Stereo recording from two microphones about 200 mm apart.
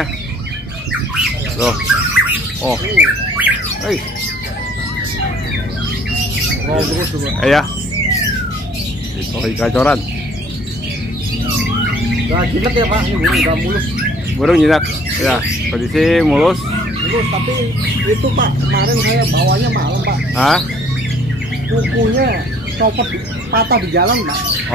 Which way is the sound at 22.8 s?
45° right (ahead or behind).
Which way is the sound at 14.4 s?
Centre (ahead or behind).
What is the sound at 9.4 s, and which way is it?
Speech, 5° left (ahead or behind).